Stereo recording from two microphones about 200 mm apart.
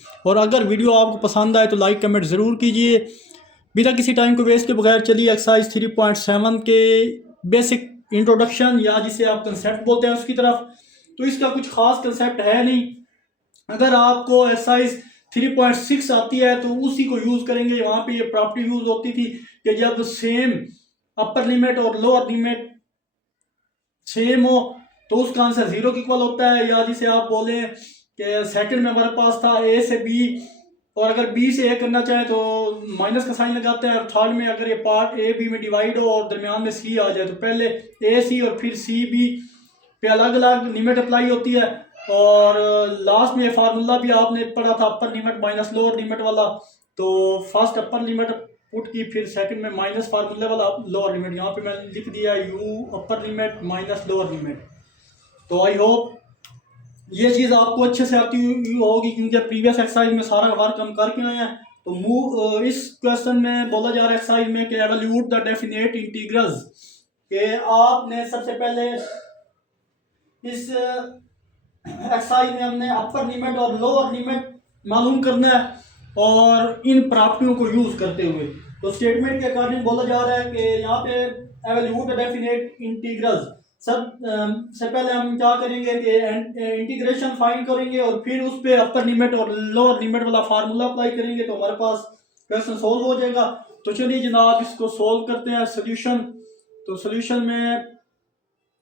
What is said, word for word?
और अगर वीडियो आपको पसंद आए तो लाइक कमेंट ज़रूर कीजिए। बिना किसी टाइम को वेस्ट के बगैर चलिए एक्सरसाइज थ्री पॉइंट सेवन के बेसिक इंट्रोडक्शन या जिसे आप कंसेप्ट बोलते हैं उसकी तरफ। तो इसका कुछ ख़ास कंसेप्ट है नहीं। अगर आपको एक्सरसाइज थ्री पॉइंट सिक्स आती है तो उसी को यूज़ करेंगे। वहाँ पे ये प्रॉपर्टी यूज़ होती थी कि जब सेम अपर लिमिट और लोअर लिमिट सेम हो तो उसका आंसर जीरो के इक्वल होता है। या जिसे आप बोलें कि सेकंड में हमारे पास था ए से बी और अगर बी से ए करना चाहे तो माइनस का साइन लगाते हैं। और थर्ड में अगर ये पार्ट ए बी में डिवाइड हो और दरमियान में सी आ जाए तो पहले ए सी और फिर सी बी पे अलग अलग लिमिट अप्लाई होती है। और लास्ट में फार्मूला भी आपने पढ़ा था upper limit minus lower limit वाला। तो फर्स्ट अपर लिमिट पुट की, फिर सेकंड में माइनस फार्मूले वाला लोअर लिमिट। यहाँ पे मैंने लिख दिया you upper limit minus lower limit. तो आई होप ये चीज़ आपको अच्छे से आती होगी क्योंकि प्रीवियस एक्सरसाइज में सारा वर्क हम करके आए हैं। तो मूव इस क्वेश्चन में बोला जा रहा है एक्सरसाइज में कि एवल्यूट द डेफिनेट इंटीग्रल्स, कि आपने सबसे पहले इस एक्सरसाइज में हमने अपर लिमिट और लोअर लिमिट मालूम करना है और इन प्रॉपर्टियों को यूज़ करते हुए। तो स्टेटमेंट के अकॉर्डिंग बोला जा रहा है कि यहाँ पे एवल्यूट द डेफिनेट इंटीग्रल्स। सब से पहले हम क्या करेंगे कि इंटीग्रेशन फाइंड करेंगे और फिर उस पर अपर लिमिट और लोअर लिमिट वाला फार्मूला अप्लाई करेंगे तो हमारे पास क्वेश्चन सोल्व हो जाएगा। तो चलिए जनाब इसको सोल्व करते हैं। सोल्यूशन, तो सोल्यूशन में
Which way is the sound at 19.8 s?
50° left (ahead or behind).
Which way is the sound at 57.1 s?
55° left (ahead or behind).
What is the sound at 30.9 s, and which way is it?
A man's voice, 55° left (ahead or behind).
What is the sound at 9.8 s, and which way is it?
Speech, 65° left (ahead or behind).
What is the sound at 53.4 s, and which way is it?
A man's voice, 50° left (ahead or behind).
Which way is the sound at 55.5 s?
55° left (ahead or behind).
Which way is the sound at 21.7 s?
55° left (ahead or behind).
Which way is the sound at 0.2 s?
30° left (ahead or behind).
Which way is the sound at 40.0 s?
55° left (ahead or behind).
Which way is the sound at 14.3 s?
55° left (ahead or behind).